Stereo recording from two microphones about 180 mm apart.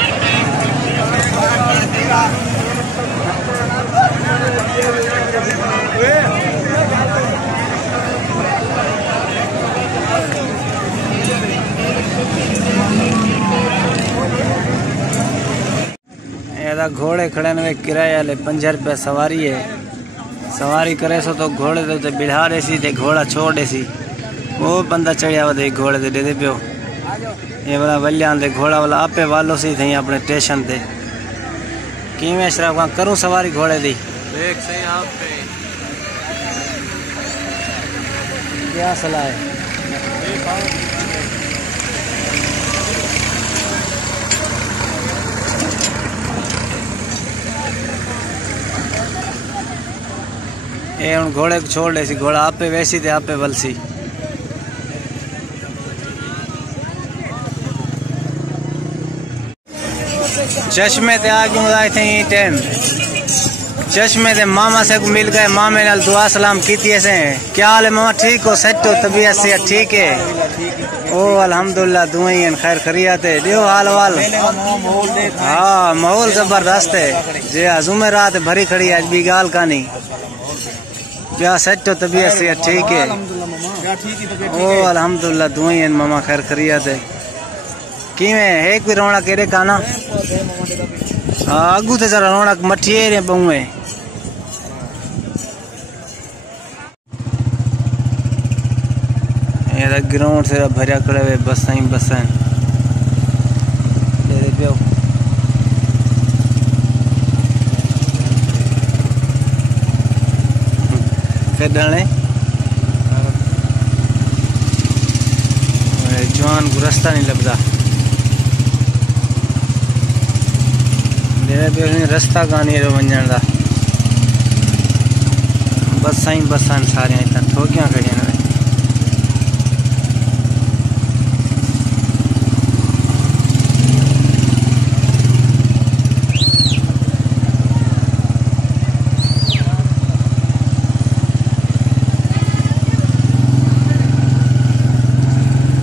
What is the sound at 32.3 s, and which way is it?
A man's voice, centre (ahead or behind).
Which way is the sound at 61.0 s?
Centre (ahead or behind).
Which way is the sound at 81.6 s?
20° left (ahead or behind).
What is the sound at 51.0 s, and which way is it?
Speech, 5° left (ahead or behind).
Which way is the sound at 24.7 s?
5° left (ahead or behind).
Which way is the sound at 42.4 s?
35° left (ahead or behind).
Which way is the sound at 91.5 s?
Centre (ahead or behind).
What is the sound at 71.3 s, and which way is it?
Speech, 10° left (ahead or behind).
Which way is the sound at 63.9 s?
10° left (ahead or behind).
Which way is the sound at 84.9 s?
Centre (ahead or behind).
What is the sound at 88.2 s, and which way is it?
Speech, 15° left (ahead or behind).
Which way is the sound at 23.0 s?
5° right (ahead or behind).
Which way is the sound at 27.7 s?
Centre (ahead or behind).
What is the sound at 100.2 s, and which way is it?
Speech, 10° right (ahead or behind).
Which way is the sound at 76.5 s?
15° left (ahead or behind).